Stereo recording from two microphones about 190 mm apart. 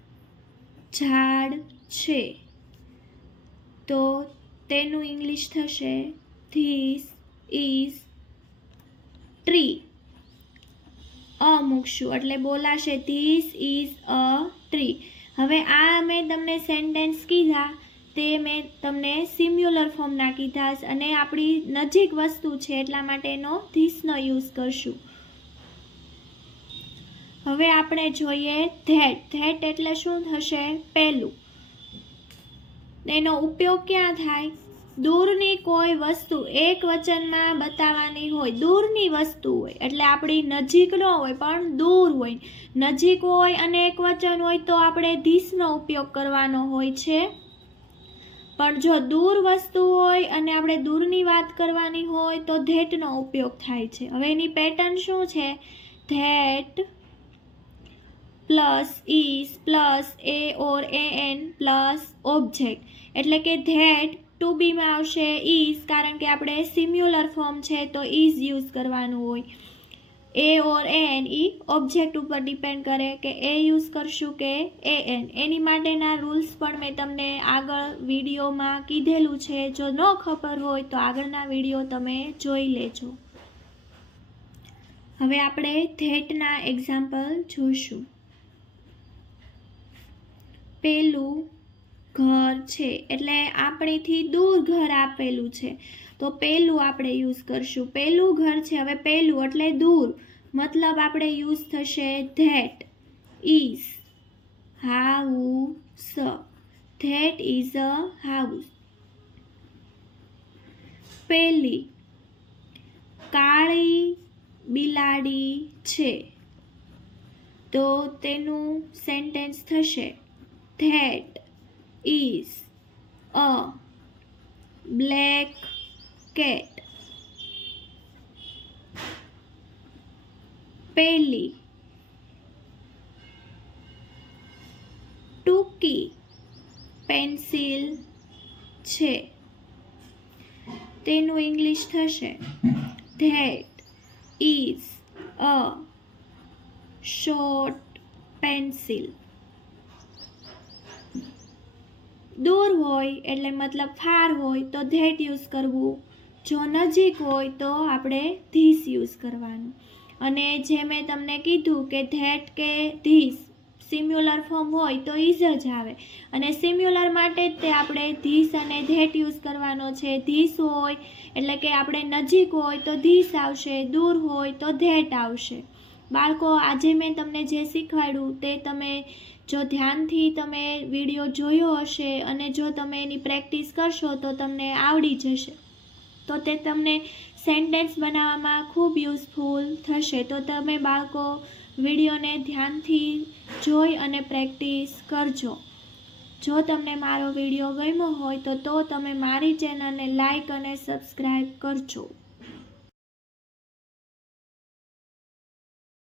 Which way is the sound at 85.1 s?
40° left (ahead or behind).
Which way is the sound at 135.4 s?
45° left (ahead or behind).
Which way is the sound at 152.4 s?
40° left (ahead or behind).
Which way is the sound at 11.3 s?
45° left (ahead or behind).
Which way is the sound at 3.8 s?
45° left (ahead or behind).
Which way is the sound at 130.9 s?
45° left (ahead or behind).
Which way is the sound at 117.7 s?
45° left (ahead or behind).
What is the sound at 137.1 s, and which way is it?
Speech, 45° left (ahead or behind).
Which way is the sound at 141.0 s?
45° left (ahead or behind).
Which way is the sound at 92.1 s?
45° left (ahead or behind).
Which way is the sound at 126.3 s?
45° left (ahead or behind).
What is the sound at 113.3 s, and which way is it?
Speech, 45° left (ahead or behind).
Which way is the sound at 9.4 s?
45° left (ahead or behind).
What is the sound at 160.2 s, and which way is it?
A woman's voice, 35° left (ahead or behind).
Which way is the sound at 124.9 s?
45° left (ahead or behind).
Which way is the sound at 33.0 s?
35° left (ahead or behind).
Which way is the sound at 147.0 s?
45° left (ahead or behind).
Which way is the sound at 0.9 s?
45° left (ahead or behind).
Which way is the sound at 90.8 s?
45° left (ahead or behind).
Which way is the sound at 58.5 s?
35° left (ahead or behind).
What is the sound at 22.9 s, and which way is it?
A woman's voice, 35° left (ahead or behind).